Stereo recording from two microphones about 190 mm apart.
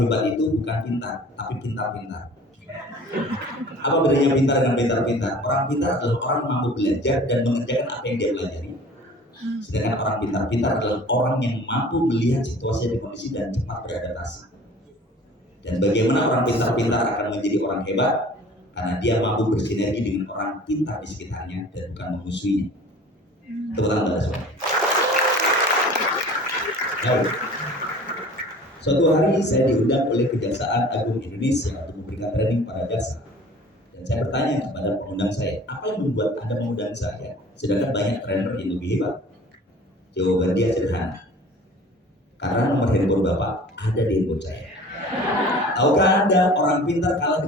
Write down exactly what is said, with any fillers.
Hebat itu bukan pintar, tapi pintar-pintar. Apa bedanya pintar dengan pintar-pintar? Orang pintar adalah orang yang mampu belajar dan mengerjakan apa yang dia pelajari. Sedangkan orang pintar-pintar adalah orang yang mampu melihat situasi dan kondisi dan cepat beradaptasi. Dan bagaimana orang pintar-pintar akan menjadi orang hebat? Karena dia mampu bersinergi dengan orang pintar di sekitarnya dan bukan memusuhinya. Tepuk tangan pada semua. Nah, suatu hari saya diundang oleh Kejaksaan Agung Indonesia untuk memberikan training pada jaksa. Dan saya bertanya kepada pengundang saya, apa yang membuat Anda mengundang saya? Sedangkan banyak trainer yang lebih hebat. Jawaban dia sederhana. Karena nomor handphone Bapak ada di handphone saya. Tahukah Anda orang pintar kalah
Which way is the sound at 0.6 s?
70° left (ahead or behind).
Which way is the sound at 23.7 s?
70° left (ahead or behind).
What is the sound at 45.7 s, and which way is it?
Speech, 65° left (ahead or behind).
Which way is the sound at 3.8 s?
70° left (ahead or behind).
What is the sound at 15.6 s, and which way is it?
Speech, 70° left (ahead or behind).